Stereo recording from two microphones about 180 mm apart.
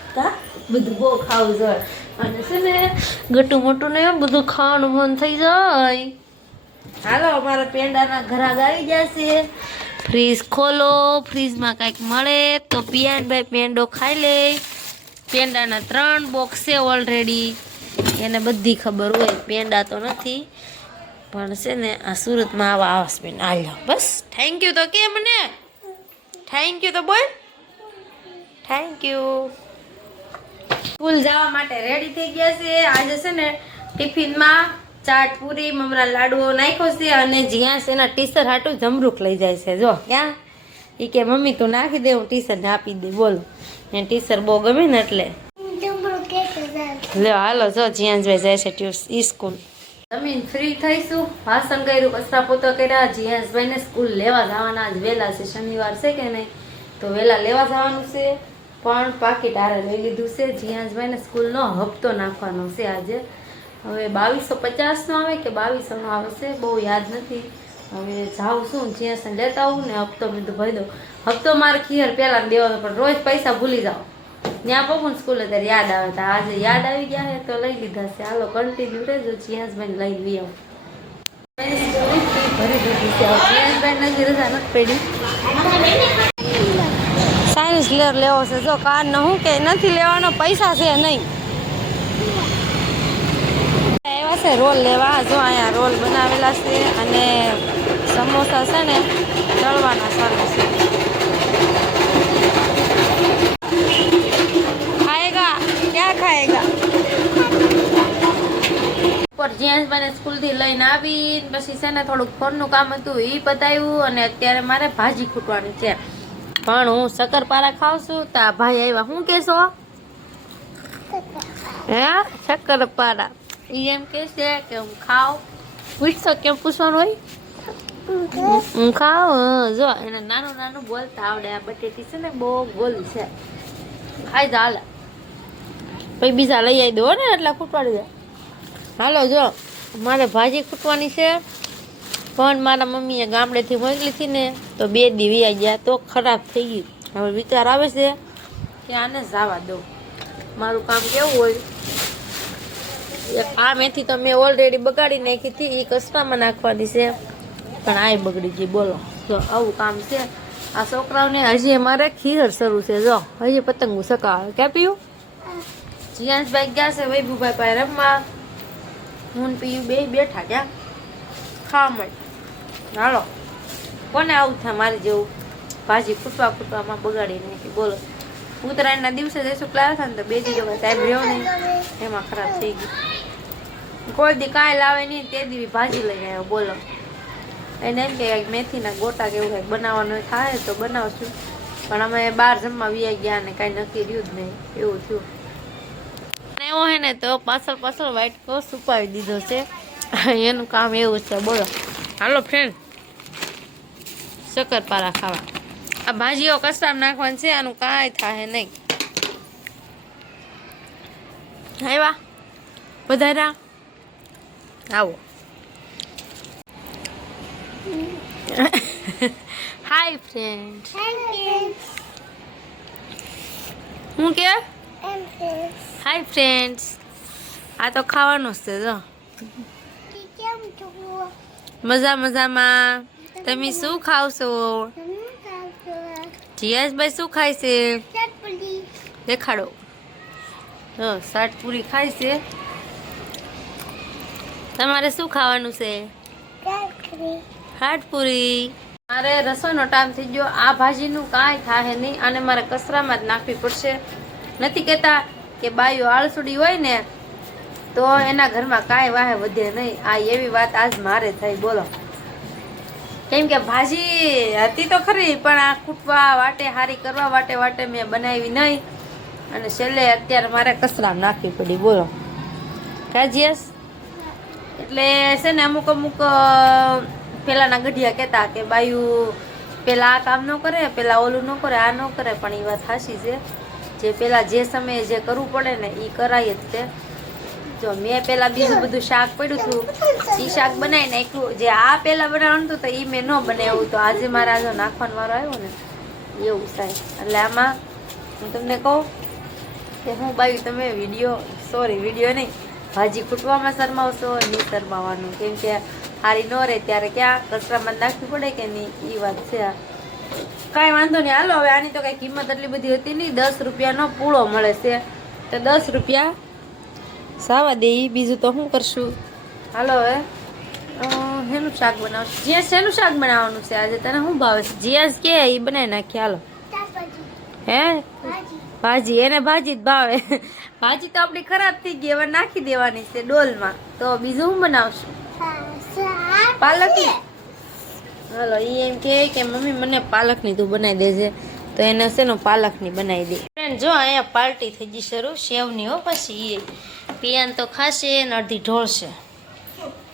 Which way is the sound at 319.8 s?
15° left (ahead or behind).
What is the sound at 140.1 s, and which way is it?
A woman's voice, 5° right (ahead or behind).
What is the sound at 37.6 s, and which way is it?
A woman's voice, 20° right (ahead or behind).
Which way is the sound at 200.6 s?
15° left (ahead or behind).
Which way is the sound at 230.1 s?
15° left (ahead or behind).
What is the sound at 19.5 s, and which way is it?
A woman's voice, centre (ahead or behind).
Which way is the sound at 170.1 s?
5° left (ahead or behind).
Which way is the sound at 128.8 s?
10° right (ahead or behind).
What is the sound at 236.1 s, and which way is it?
Speech, centre (ahead or behind).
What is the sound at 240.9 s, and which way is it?
Speech, 10° right (ahead or behind).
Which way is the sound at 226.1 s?
Centre (ahead or behind).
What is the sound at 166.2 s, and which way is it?
A woman's voice, 5° left (ahead or behind).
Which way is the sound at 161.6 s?
20° right (ahead or behind).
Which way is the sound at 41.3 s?
25° right (ahead or behind).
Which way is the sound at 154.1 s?
15° right (ahead or behind).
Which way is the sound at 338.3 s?
20° left (ahead or behind).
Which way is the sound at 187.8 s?
10° left (ahead or behind).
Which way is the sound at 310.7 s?
10° left (ahead or behind).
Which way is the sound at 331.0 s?
15° left (ahead or behind).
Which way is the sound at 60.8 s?
5° left (ahead or behind).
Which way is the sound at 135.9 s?
10° right (ahead or behind).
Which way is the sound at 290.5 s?
10° left (ahead or behind).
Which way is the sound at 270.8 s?
25° right (ahead or behind).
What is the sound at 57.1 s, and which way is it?
A woman's voice, 10° left (ahead or behind).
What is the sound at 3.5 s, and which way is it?
A woman's voice, 30° left (ahead or behind).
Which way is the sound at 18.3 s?
10° right (ahead or behind).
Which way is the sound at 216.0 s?
Centre (ahead or behind).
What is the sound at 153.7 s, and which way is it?
A woman's voice, 25° right (ahead or behind).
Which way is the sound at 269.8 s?
5° left (ahead or behind).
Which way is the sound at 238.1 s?
15° left (ahead or behind).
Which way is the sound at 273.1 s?
15° right (ahead or behind).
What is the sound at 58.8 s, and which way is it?
A woman's voice, 15° left (ahead or behind).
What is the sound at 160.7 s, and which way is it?
A woman's voice, 10° left (ahead or behind).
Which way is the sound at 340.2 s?
30° right (ahead or behind).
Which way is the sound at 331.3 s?
5° right (ahead or behind).